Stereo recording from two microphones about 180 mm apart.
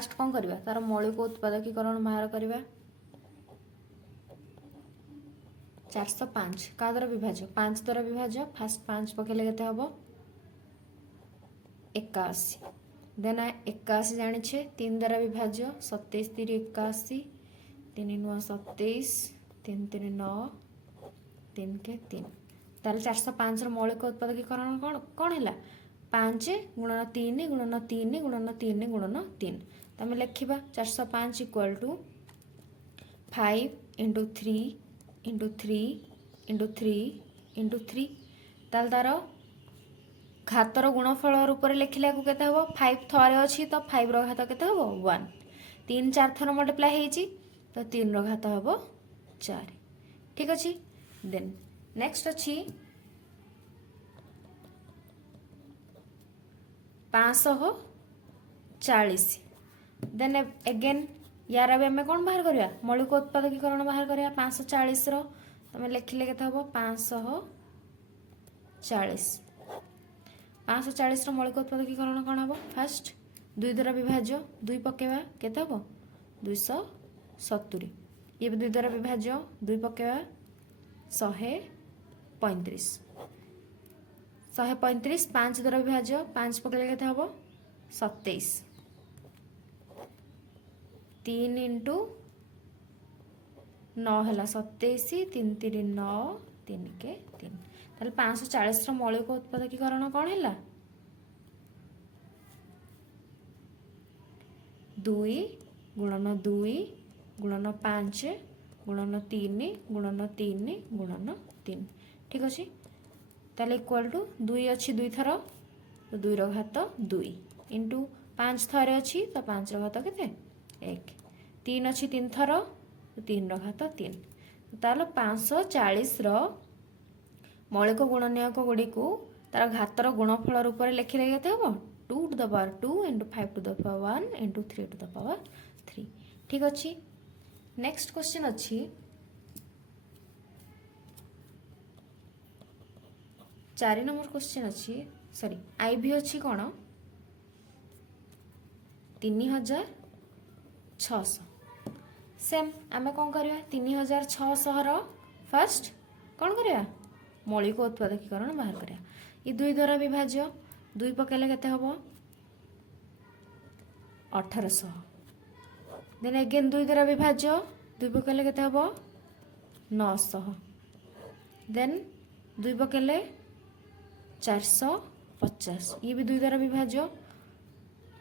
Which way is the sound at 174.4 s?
45° right (ahead or behind).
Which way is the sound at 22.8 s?
35° right (ahead or behind).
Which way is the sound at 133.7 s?
40° right (ahead or behind).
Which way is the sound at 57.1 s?
45° right (ahead or behind).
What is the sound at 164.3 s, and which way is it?
Speech, 45° right (ahead or behind).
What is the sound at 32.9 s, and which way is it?
A woman's voice, 35° right (ahead or behind).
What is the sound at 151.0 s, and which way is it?
A woman's voice, 45° right (ahead or behind).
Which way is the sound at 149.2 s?
45° right (ahead or behind).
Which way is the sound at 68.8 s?
40° right (ahead or behind).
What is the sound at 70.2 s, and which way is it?
A woman's voice, 35° right (ahead or behind).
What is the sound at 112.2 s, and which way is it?
A woman's voice, 40° right (ahead or behind).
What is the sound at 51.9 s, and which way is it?
A woman's voice, 40° right (ahead or behind).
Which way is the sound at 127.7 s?
45° right (ahead or behind).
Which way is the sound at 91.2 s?
45° right (ahead or behind).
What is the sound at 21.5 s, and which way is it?
A woman's voice, 35° right (ahead or behind).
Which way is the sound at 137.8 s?
40° right (ahead or behind).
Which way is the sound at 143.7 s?
45° right (ahead or behind).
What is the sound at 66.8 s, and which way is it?
A woman's voice, 40° right (ahead or behind).